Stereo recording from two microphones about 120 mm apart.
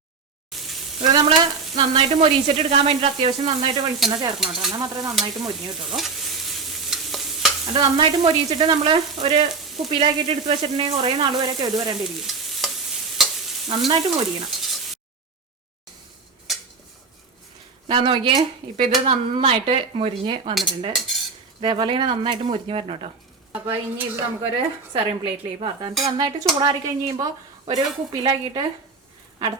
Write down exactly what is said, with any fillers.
ഇത് നമ്മൾ നന്നായിട്ട് മൊരിച്ചിട്ട് എടുക്കാൻ വേണ്ടിയിട്ട് അത്യാവശ്യം നന്നായിട്ട് വെളിച്ചെണ്ണ ചേർക്കണം കേട്ടോ. എന്നാൽ മാത്രമേ നന്നായിട്ട് മൊരിഞ്ഞ് കിട്ടുള്ളൂ. അത് നന്നായിട്ട് മൊരിച്ചിട്ട് നമ്മൾ ഒരു കുപ്പിയിലാക്കിയിട്ട് എടുത്ത് വെച്ചിട്ടുണ്ടെങ്കിൽ കുറേ നാൾ വരെ കേട് വരാണ്ടിരിക്കും. നന്നായിട്ട് മൊരിയണം. ഞാൻ നോക്കിയേ, ഇപ്പം ഇത് നന്നായിട്ട് മൊരിഞ്ഞ് വന്നിട്ടുണ്ട്. ഇതേപോലെ ഇങ്ങനെ നന്നായിട്ട് മൊരിഞ്ഞ് വരണം കേട്ടോ. അപ്പോൾ ഇനി ഇത് നമുക്കൊരു സെർവിങ് പ്ലേറ്റിലേക്ക് പാർക്കാം. എന്നിട്ട് നന്നായിട്ട് ചൂടാറി കഴിഞ്ഞ് കഴിയുമ്പോൾ ഒരു കുപ്പിയിലാക്കിയിട്ട്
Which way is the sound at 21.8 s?
45° right (ahead or behind).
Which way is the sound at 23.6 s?
20° right (ahead or behind).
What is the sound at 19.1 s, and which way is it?
Speech, 55° right (ahead or behind).